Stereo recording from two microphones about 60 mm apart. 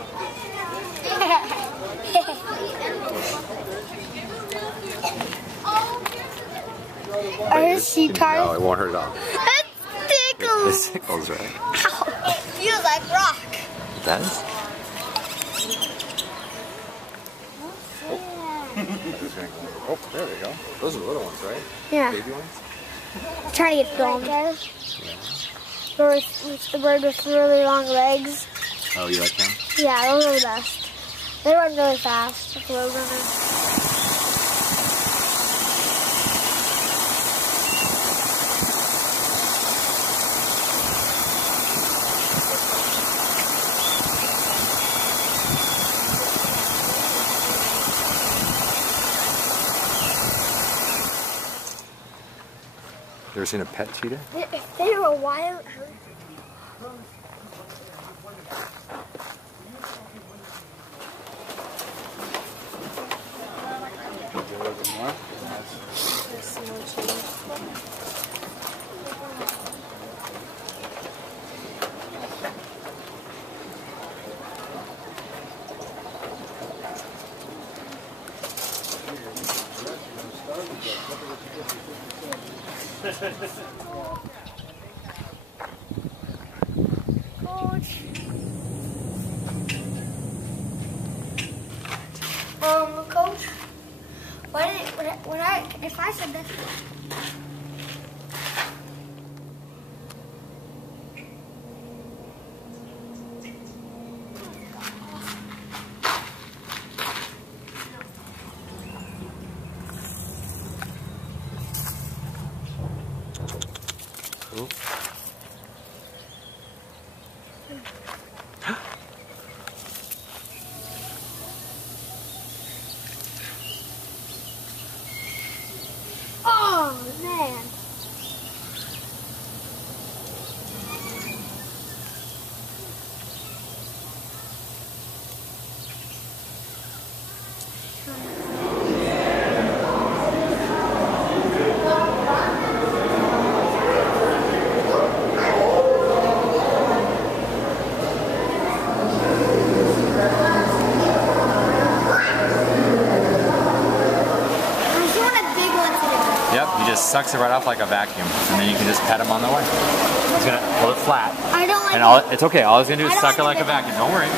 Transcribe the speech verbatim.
Are his sheep tired? No, it won't hurt at all. It tickles. It tickles, right? Ow. It feels like rock. It does? Oh, there we go. Those are the little ones, right? Yeah. Baby ones? I'm trying to get filmed. Yeah. Bird, the bird with really long legs. Oh, you like them? Yeah, those are the best. They run really fast. Like road runners. You ever seen a pet cheetah? If they were wild. Um, Coach, why did it, when, I, when I, if I said this, cool. Oh, man. He just sucks it right off like a vacuum, and then you can just pet him on the way. He's gonna hold it flat. I don't like and all, it. It's okay. All he's gonna do is suck it like a vacuum. Don't worry.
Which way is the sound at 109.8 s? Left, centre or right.
Left.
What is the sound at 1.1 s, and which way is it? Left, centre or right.
Children playing, right.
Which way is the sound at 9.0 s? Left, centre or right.
Centre.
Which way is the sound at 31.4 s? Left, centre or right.
Right.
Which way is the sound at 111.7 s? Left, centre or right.
Left.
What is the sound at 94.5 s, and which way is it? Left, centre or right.
A woman's voice, right.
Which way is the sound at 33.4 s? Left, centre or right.
Left.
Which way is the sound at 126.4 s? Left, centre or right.
Left.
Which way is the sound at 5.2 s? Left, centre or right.
Right.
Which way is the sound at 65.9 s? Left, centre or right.
Right.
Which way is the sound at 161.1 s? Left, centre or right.
Right.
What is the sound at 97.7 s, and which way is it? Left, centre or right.
Vehicle, right.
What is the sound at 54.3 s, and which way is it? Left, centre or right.
Speech, left.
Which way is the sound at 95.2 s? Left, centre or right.
Right.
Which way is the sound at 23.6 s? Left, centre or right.
Centre.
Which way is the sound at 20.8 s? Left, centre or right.
Right.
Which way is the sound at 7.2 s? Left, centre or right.
Centre.